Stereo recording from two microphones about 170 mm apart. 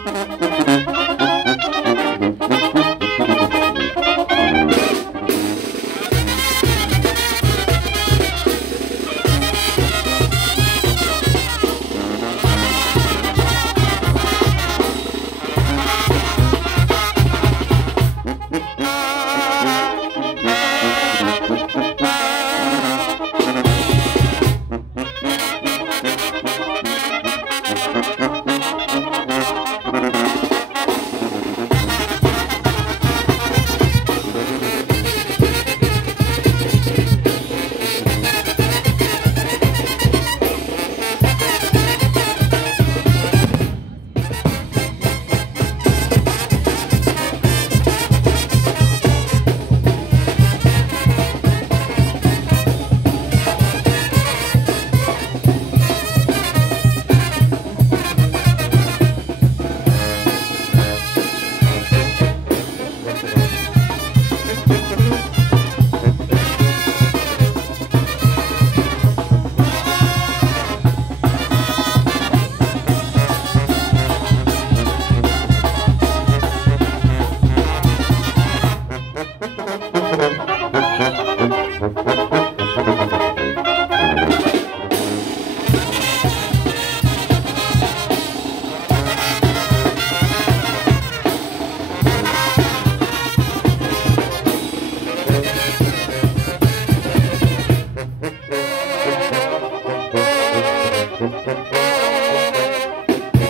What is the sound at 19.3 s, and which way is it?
Music, 20° left (ahead or behind).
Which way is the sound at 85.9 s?
40° right (ahead or behind).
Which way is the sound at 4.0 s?
Centre (ahead or behind).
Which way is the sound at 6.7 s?
65° right (ahead or behind).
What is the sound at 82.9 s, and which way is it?
Music, 10° left (ahead or behind).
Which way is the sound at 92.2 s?
15° left (ahead or behind).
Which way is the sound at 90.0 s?
5° left (ahead or behind).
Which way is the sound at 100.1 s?
70° left (ahead or behind).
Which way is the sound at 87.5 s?
25° right (ahead or behind).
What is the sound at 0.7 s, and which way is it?
Music, 5° left (ahead or behind).